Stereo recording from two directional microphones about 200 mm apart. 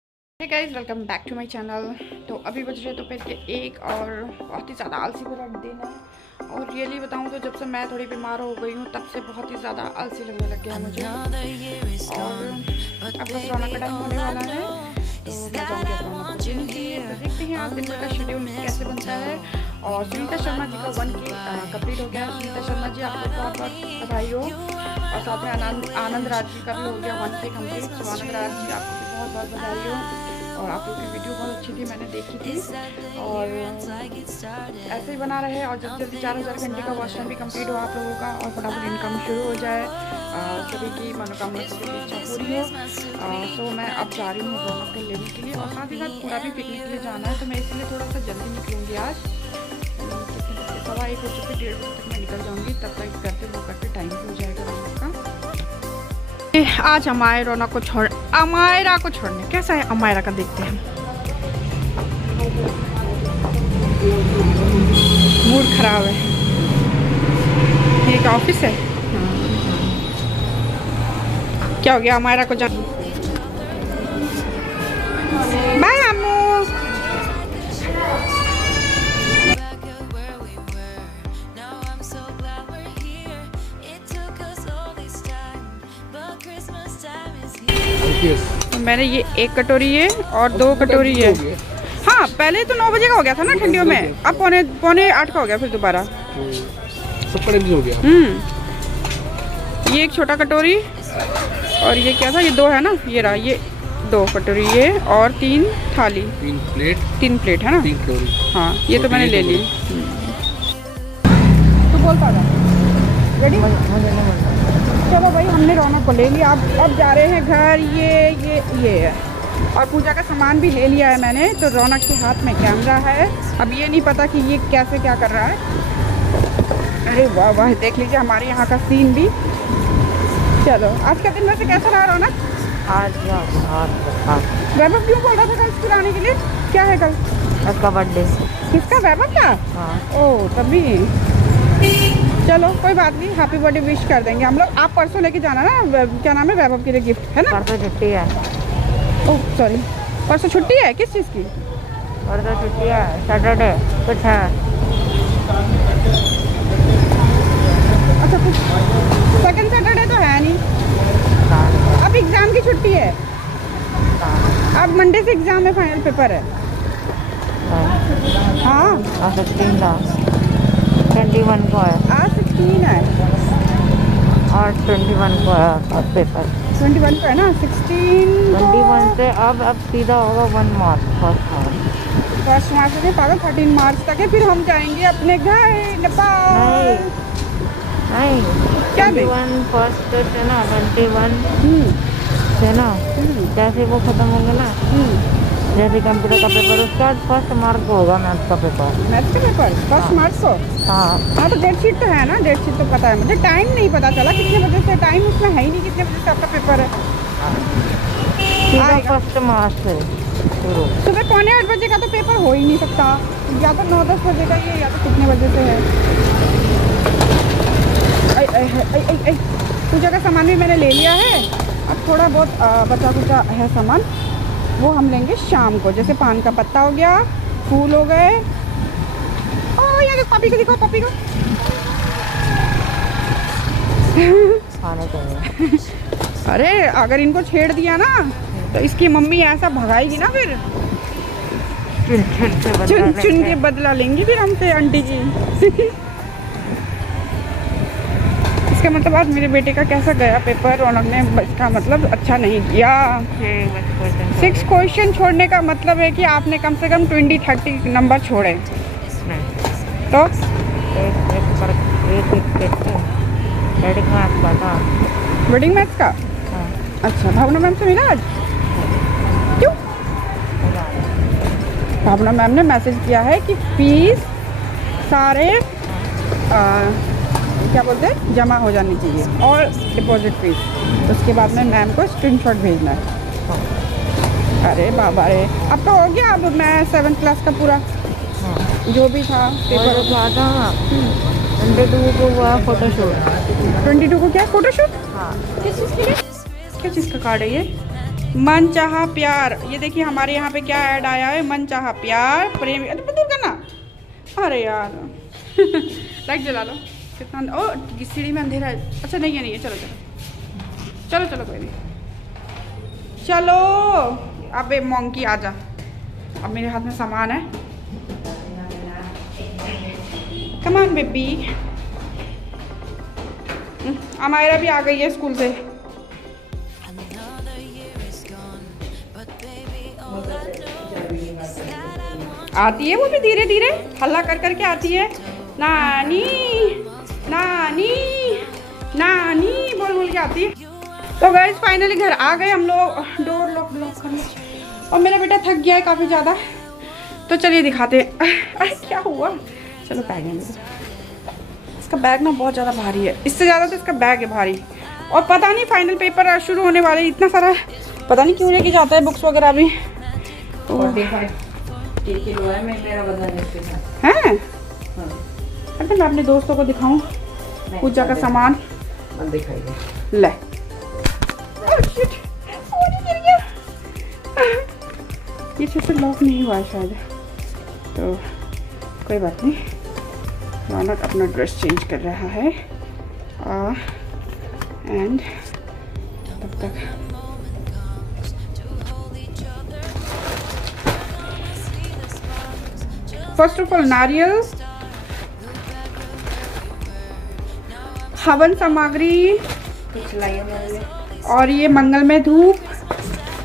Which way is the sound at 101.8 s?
Centre (ahead or behind).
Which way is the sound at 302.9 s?
5° left (ahead or behind).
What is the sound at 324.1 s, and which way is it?
A woman's voice, 10° left (ahead or behind).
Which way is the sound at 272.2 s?
25° right (ahead or behind).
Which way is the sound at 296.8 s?
Centre (ahead or behind).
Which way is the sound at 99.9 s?
5° right (ahead or behind).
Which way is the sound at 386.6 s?
Centre (ahead or behind).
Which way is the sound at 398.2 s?
5° right (ahead or behind).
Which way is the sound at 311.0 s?
10° right (ahead or behind).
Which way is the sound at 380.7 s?
Centre (ahead or behind).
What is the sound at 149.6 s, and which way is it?
Speech, 50° right (ahead or behind).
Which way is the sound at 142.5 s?
55° right (ahead or behind).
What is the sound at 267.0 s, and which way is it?
Speech, 20° right (ahead or behind).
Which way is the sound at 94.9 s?
10° right (ahead or behind).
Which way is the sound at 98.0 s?
Centre (ahead or behind).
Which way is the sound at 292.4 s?
20° right (ahead or behind).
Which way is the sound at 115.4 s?
35° right (ahead or behind).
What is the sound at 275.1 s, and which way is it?
Speech, 30° right (ahead or behind).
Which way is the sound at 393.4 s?
5° right (ahead or behind).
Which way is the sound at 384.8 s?
Centre (ahead or behind).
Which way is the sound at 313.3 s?
25° right (ahead or behind).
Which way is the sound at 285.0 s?
45° right (ahead or behind).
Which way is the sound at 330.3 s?
Centre (ahead or behind).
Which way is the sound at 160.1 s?
65° right (ahead or behind).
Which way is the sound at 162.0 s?
55° right (ahead or behind).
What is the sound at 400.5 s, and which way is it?
A woman's voice, centre (ahead or behind).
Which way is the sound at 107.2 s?
Centre (ahead or behind).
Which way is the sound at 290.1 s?
20° right (ahead or behind).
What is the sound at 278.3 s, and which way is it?
Speech, 55° right (ahead or behind).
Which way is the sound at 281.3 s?
45° right (ahead or behind).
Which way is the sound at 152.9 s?
10° right (ahead or behind).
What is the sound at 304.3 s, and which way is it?
A woman's voice, 10° right (ahead or behind).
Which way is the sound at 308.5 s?
10° right (ahead or behind).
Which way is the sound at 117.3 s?
60° right (ahead or behind).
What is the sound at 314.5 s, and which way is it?
A woman's voice, 10° right (ahead or behind).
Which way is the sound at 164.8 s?
50° right (ahead or behind).